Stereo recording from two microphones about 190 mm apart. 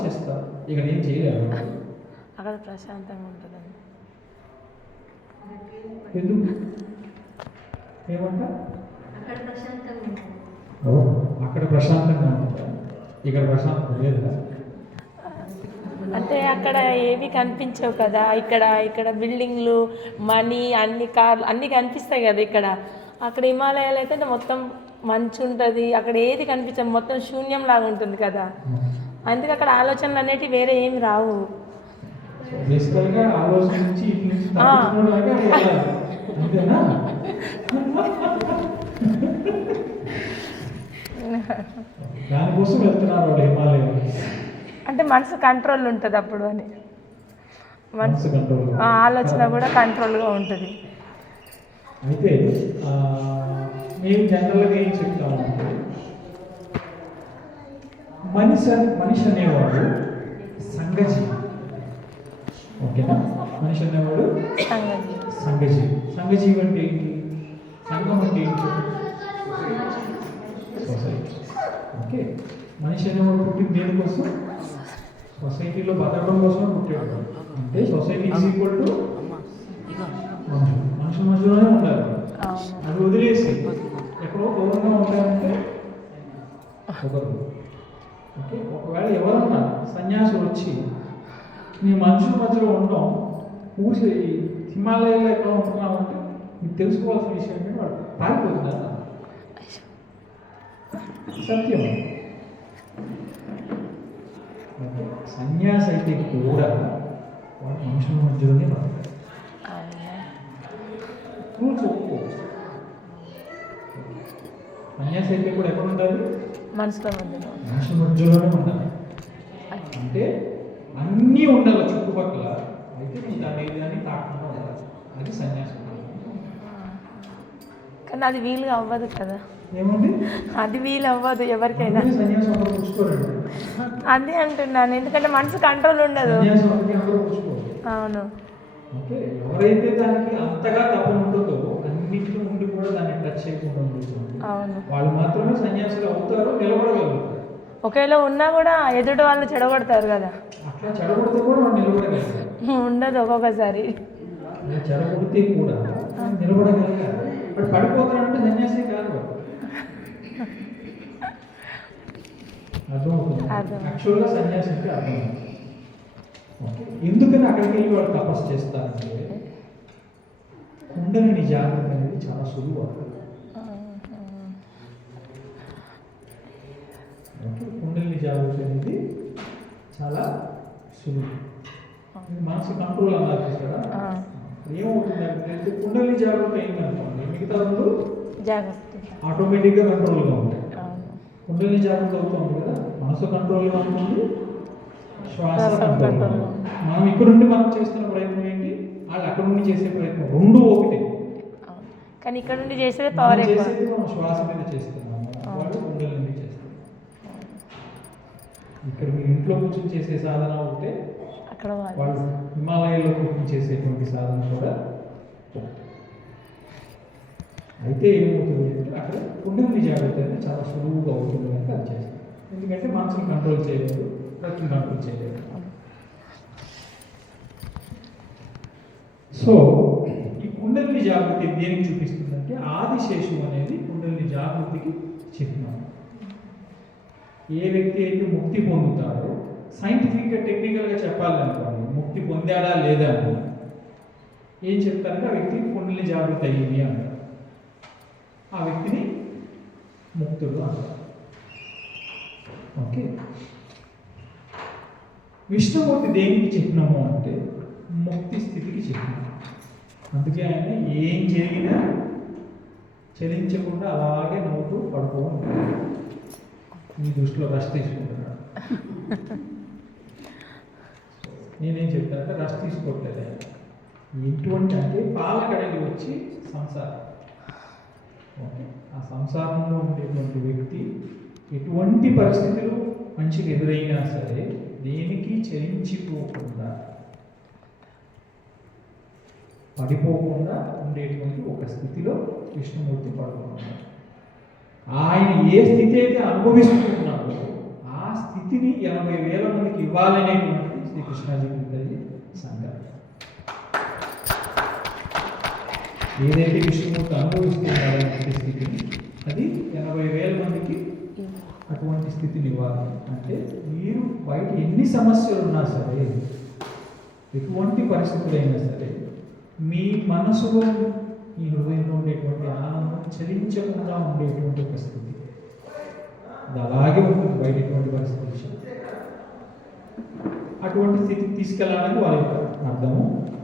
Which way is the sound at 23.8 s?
25° left (ahead or behind).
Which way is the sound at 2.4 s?
10° left (ahead or behind).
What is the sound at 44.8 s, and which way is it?
A woman's voice, 10° left (ahead or behind).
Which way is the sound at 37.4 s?
10° left (ahead or behind).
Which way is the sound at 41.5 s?
10° left (ahead or behind).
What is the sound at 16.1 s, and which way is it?
A woman's voice, 30° left (ahead or behind).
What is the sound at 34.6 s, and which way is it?
A woman's voice, 25° left (ahead or behind).